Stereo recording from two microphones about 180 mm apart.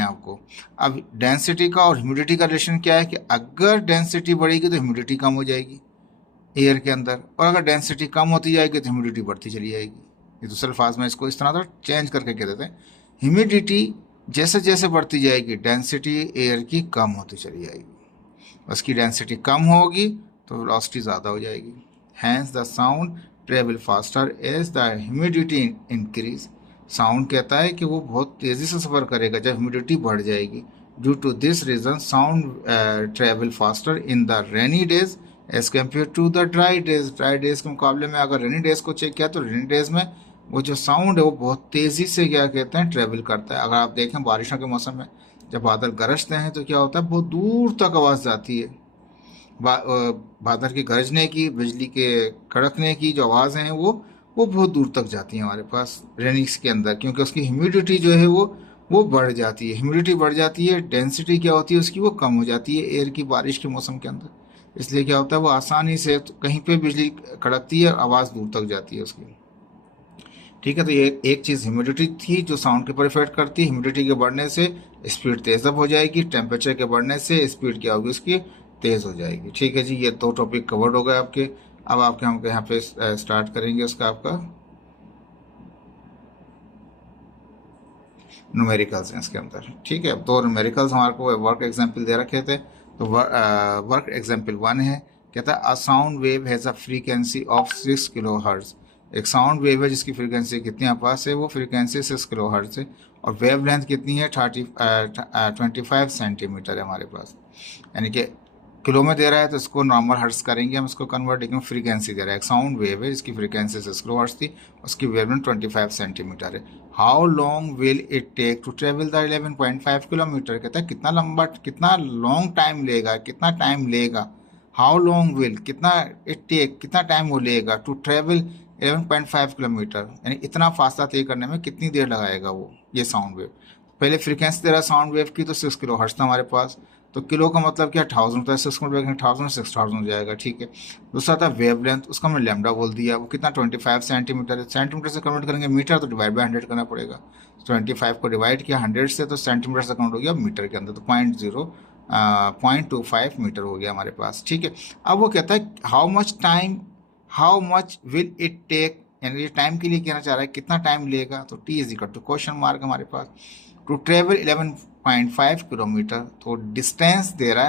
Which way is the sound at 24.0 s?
50° left (ahead or behind).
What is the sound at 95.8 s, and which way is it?
Speech, 55° left (ahead or behind).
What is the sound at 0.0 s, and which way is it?
Speech, 50° left (ahead or behind).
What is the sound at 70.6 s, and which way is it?
Speech, 45° left (ahead or behind).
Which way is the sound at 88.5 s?
40° left (ahead or behind).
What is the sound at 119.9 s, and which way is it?
A man's voice, 45° left (ahead or behind).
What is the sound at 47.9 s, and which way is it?
Speech, 50° left (ahead or behind).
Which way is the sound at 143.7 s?
45° left (ahead or behind).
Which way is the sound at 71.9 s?
50° left (ahead or behind).